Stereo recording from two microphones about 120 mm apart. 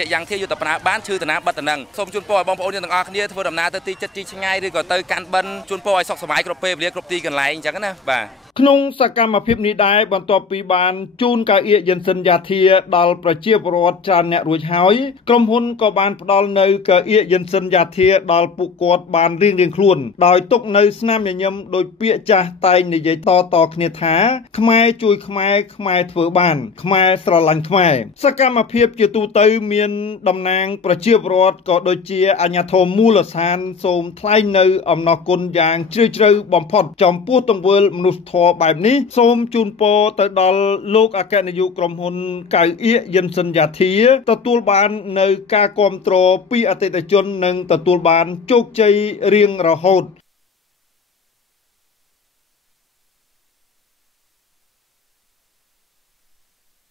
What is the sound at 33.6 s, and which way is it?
A man's voice, 50° left (ahead or behind).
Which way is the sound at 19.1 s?
55° left (ahead or behind).